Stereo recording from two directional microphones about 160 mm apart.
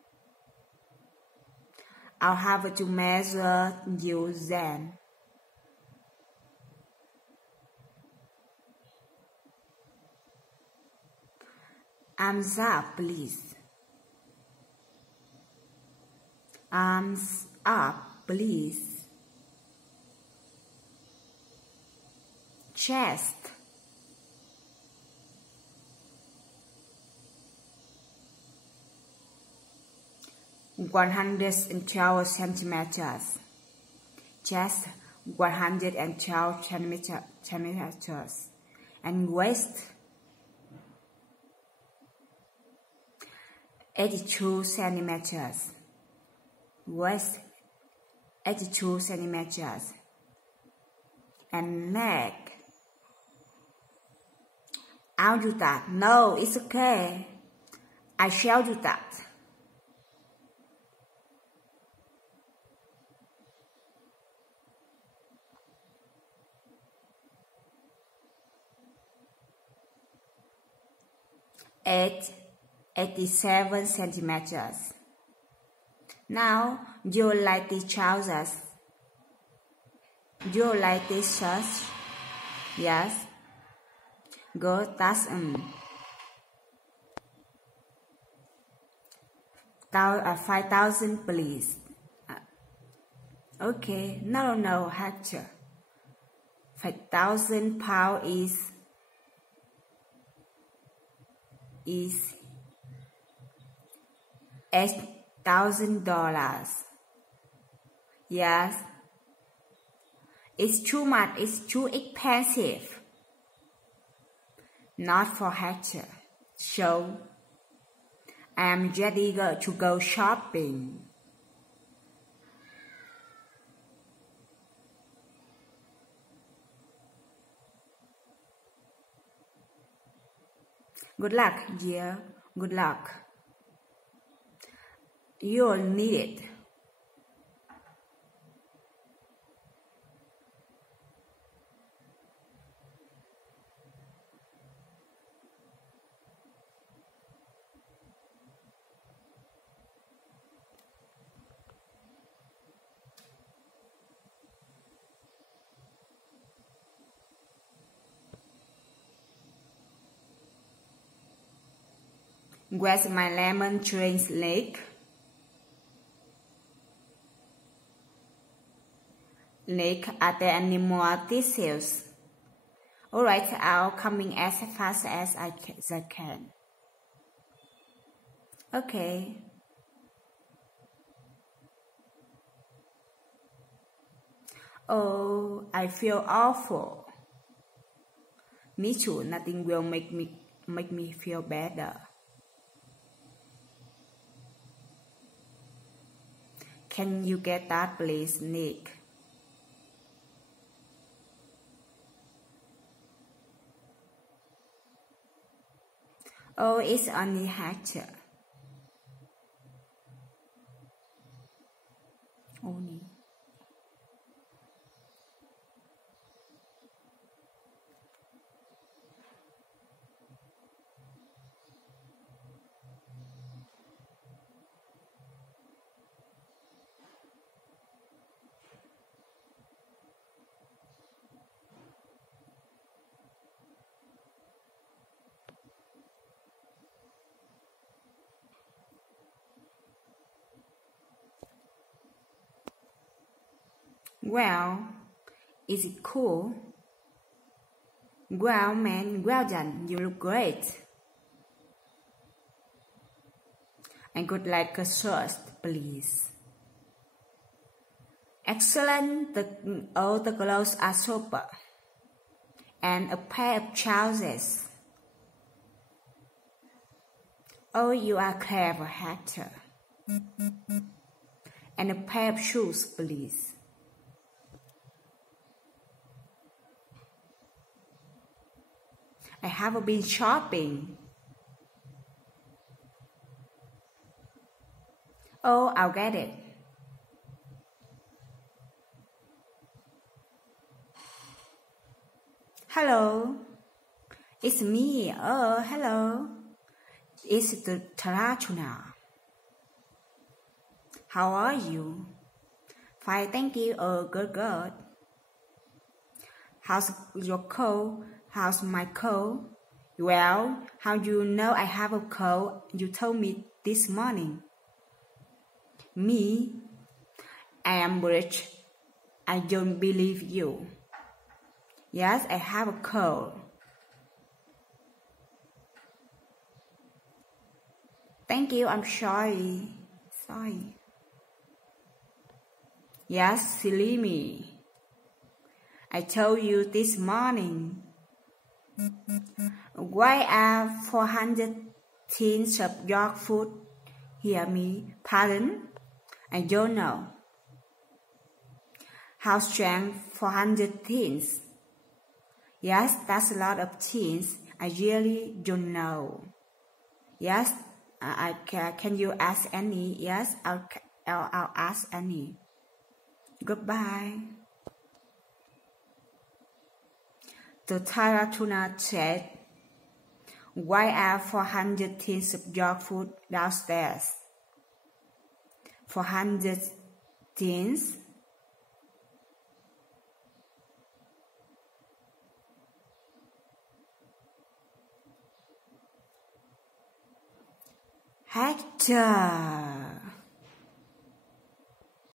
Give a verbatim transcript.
I'll have to measure you then. Arms up, please. Arms up, please. Chest. one hundred twelve centimeters. Chest one hundred twelve centimeters. And waist eighty-two centimeters. Waist eighty-two centimeters. And neck. I'll do that. No, it's okay. I shall do that. Eight, eighty-seven centimeters. Now, you like these trousers? You like this shirt? Yes. Good, that's um. Uh, five thousand, please. Uh, okay, no, no, Hector. Five thousand pound is is eight thousand dollars. Yes. It's too much. It's too expensive. Not for Hector. So, I am ready to go shopping. Good luck, dear. Good luck. You'll need it. Where's my lemon tree snake? Snake, are there any more details? Alright, I'll come in as fast as I can. Okay. Oh, I feel awful. Me too, nothing will make me, make me feel better. Can you get that, please, Nick? Oh, it's only Hector. Only. Well, is it cool? Well, man, well done. You look great. I would like a shirt, please. Excellent. The, all the clothes are super. And a pair of trousers. Oh, you are clever, Hector. And a pair of shoes, please. I haven't been shopping. Oh, I'll get it. Hello. It's me. Oh, hello. It's the tarantula. How are you? Fine, thank you. Oh, good, good. How's your cold? How's my cold? Well, how do you know I have a cold? You told me this morning. Me? I am rich. I don't believe you. Yes, I have a cold. Thank you, I'm sorry. Sorry. Yes, silly me. I told you this morning. Why are four hundred tins of dog food? Hear me? Pardon? I don't know. How strong four hundred tins? Yes, that's a lot of tins. I really don't know. Yes, I can. Can you ask any? Yes, I'll, I'll, I'll ask any. Goodbye. The tarantula said, why are four hundred tins of dog food downstairs? four hundred tins? Hector!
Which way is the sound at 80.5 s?
15° left (ahead or behind).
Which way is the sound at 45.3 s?
15° left (ahead or behind).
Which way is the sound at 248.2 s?
10° left (ahead or behind).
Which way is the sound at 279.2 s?
10° left (ahead or behind).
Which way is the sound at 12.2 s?
15° left (ahead or behind).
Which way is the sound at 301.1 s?
10° left (ahead or behind).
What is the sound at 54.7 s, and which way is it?
A woman's voice, 15° left (ahead or behind).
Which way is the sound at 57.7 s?
15° left (ahead or behind).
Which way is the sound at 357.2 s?
10° left (ahead or behind).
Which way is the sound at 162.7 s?
10° left (ahead or behind).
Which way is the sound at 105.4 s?
10° left (ahead or behind).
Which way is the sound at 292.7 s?
10° left (ahead or behind).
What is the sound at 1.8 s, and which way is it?
Speech, 15° left (ahead or behind).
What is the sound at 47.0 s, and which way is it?
A woman's voice, 15° left (ahead or behind).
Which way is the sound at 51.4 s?
15° left (ahead or behind).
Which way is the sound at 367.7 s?
10° left (ahead or behind).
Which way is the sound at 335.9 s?
10° left (ahead or behind).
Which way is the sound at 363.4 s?
10° left (ahead or behind).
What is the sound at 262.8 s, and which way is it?
A woman's voice, 10° left (ahead or behind).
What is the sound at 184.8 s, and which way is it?
A man's voice, 10° left (ahead or behind).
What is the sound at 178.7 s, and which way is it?
A woman's voice, 10° left (ahead or behind).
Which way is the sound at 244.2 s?
10° left (ahead or behind).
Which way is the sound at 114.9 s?
15° left (ahead or behind).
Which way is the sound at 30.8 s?
15° left (ahead or behind).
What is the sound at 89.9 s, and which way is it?
A woman's voice, 15° left (ahead or behind).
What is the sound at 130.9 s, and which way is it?
Speech, 15° left (ahead or behind).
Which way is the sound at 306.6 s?
10° left (ahead or behind).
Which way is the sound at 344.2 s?
10° left (ahead or behind).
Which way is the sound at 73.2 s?
15° left (ahead or behind).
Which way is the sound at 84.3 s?
15° left (ahead or behind).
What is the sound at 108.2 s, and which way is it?
A woman's voice, 15° left (ahead or behind).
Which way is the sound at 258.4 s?
10° left (ahead or behind).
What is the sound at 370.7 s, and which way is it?
A woman's voice, 10° left (ahead or behind).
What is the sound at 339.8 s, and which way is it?
A woman's voice, 10° left (ahead or behind).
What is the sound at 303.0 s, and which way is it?
A woman's voice, 10° left (ahead or behind).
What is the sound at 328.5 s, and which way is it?
A woman's voice, 10° left (ahead or behind).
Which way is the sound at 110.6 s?
10° left (ahead or behind).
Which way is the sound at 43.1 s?
15° left (ahead or behind).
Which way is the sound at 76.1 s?
15° left (ahead or behind).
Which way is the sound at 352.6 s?
10° left (ahead or behind).